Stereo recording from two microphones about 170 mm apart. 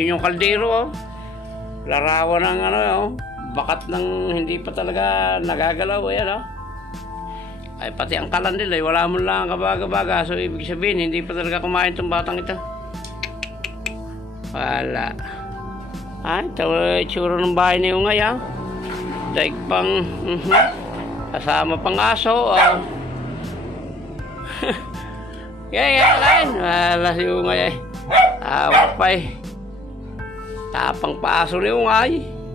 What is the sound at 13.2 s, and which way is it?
Music, centre (ahead or behind).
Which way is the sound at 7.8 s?
10° left (ahead or behind).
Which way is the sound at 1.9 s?
20° left (ahead or behind).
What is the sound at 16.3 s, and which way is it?
Speech, 5° right (ahead or behind).